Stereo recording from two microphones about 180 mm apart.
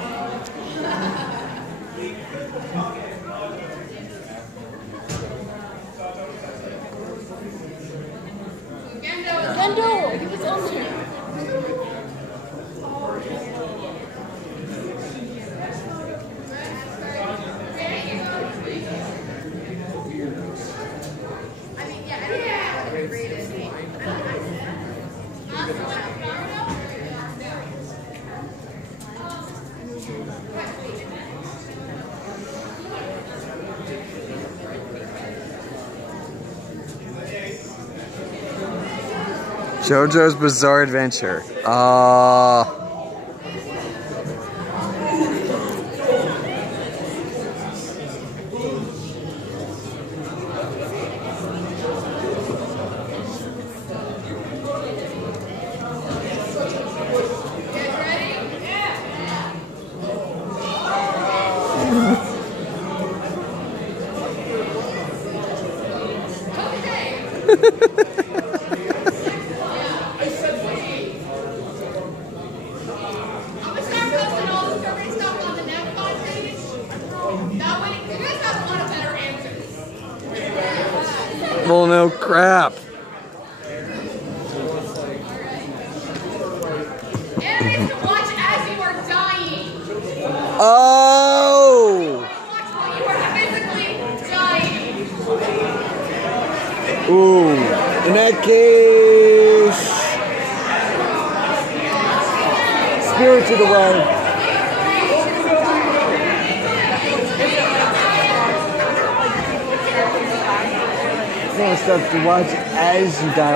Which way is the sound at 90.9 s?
20° right (ahead or behind).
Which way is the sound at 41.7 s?
20° right (ahead or behind).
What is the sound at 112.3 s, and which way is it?
A man's voice, 15° right (ahead or behind).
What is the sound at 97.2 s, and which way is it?
Chatter, 30° right (ahead or behind).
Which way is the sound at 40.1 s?
20° right (ahead or behind).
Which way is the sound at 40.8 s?
15° right (ahead or behind).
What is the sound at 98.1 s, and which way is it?
Music, 45° right (ahead or behind).